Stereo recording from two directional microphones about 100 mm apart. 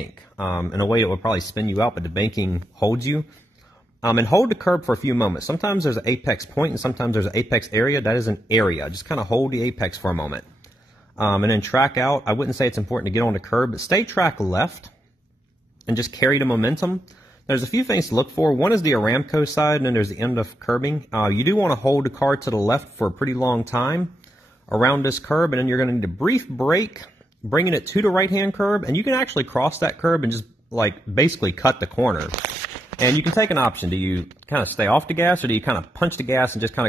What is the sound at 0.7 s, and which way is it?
Speech, 40° left (ahead or behind).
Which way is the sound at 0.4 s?
20° left (ahead or behind).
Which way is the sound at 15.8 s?
40° left (ahead or behind).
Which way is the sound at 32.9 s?
30° left (ahead or behind).